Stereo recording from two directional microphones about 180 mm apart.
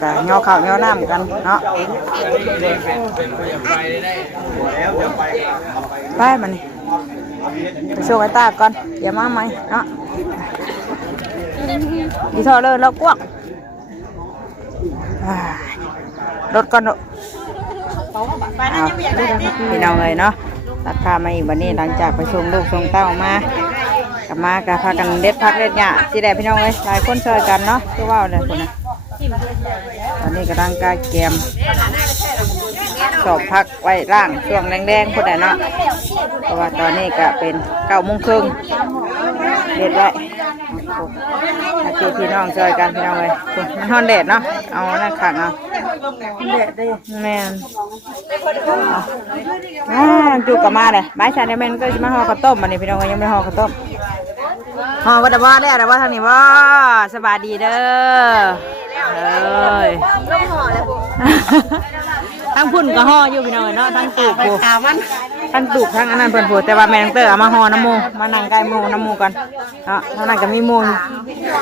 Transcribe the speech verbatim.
ย่อข้าวย่อน้ำกันเนาะไปมานี่ไปโชว์ไอ้ตาก่อนเดี๋ยวมาใหม่เนาะดีทอเลยเรากว้างรถก่อนเนาะพี่น้องเลยเนาะตัดข้ามาอีกวันนี้หลังจากไปชมลูกชมเต้ามากลับมากับพากันเด็ดพักเด็ดหญ้าจีแดดพี่น้องเลยหลายคนช่วยกันเนาะคือว่าเลยคนน่ะตอนนี้กำลังกาเกมสอบพักไว้ร่างช่วงแรงๆคนไหนเนาะเพราะว่าตอนนี้ก็เป็นเก้าโมงครึ่งเด็ดไว้พี่พี่น้องช่วยกันพี่น้องเลยมันฮ้อนแดดเนาะเอาหน้าขังเอาแดดดิแม่นอ่าจุกกลับมาเลยบ้านชาเนี่ยแม่นก็จะมาห่อข้าวต้มมันนี่พี่น้องยังไม่ห่อข้าวต้มห่อวัดบ้านได้อะไรบ้างทางนี้ว่าสบายดีเด้อเอ้ยทั้งพุ่นก็ห่ออยู่พี่น้องเนาะทั้งตูบผู้ทั้งตูบทั้งอันนั้นเพิ่นผู้แต่ว่าแม่นเตอร์เอามาห่อน้ำมูมานั่งใกล้มูน้ำมูกันเนาะนั่นก็มีมู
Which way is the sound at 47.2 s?
5° right (ahead or behind).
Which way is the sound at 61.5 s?
20° right (ahead or behind).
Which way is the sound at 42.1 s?
10° right (ahead or behind).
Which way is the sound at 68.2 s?
20° left (ahead or behind).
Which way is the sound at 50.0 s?
15° left (ahead or behind).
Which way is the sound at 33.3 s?
Centre (ahead or behind).